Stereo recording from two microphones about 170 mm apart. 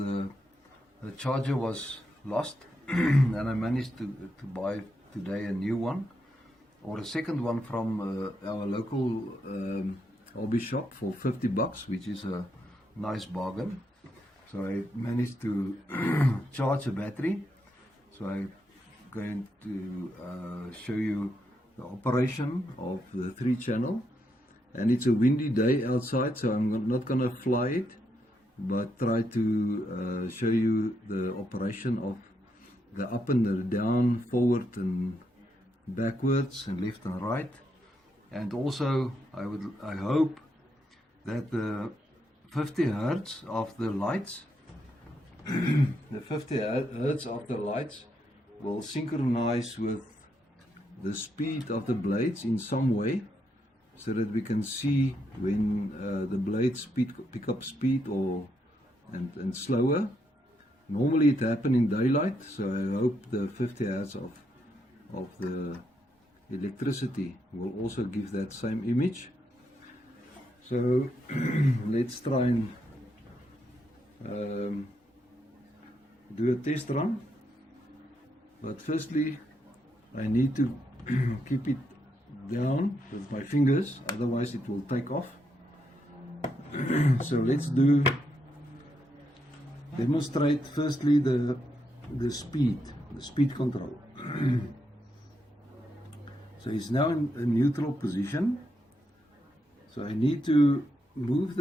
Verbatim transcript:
The, the charger was lost and I managed to, to buy today a new one, or a second one from uh, our local um, hobby shop for fifty bucks, which is a nice bargain. So I managed to charge a battery. So I'm going to uh, show you the operation of the three channel, and it's a windy day outside, so I'm not gonna fly it, but try to uh, show you the operation of the up and the down, forward and backwards, and left and right. And also I would I hope that the fifty hertz of the lights the fifty hertz of the lights will synchronize with the speed of the blades in some way, so that we can see when uh, the blades speed, pick up speed or and, and slower. Normally it happens in daylight, so I hope the fifty hertz of, of the electricity will also give that same image. So let's try and um, do a test run. But firstly I need to keep it down with my fingers, otherwise it will take off. So let's do demonstrate firstly the the speed, the speed control. So it's now in a neutral position. So I need to move the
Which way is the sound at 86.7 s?
45° left (ahead or behind).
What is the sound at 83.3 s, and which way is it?
Speech, 50° left (ahead or behind).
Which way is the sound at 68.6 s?
45° left (ahead or behind).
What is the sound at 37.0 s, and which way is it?
Speech, 15° left (ahead or behind).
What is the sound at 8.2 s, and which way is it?
Speech, 25° left (ahead or behind).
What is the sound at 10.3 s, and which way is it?
Speech, 70° left (ahead or behind).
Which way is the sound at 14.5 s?
15° left (ahead or behind).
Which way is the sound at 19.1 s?
10° left (ahead or behind).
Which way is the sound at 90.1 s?
25° left (ahead or behind).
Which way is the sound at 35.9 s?
50° left (ahead or behind).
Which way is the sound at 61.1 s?
40° left (ahead or behind).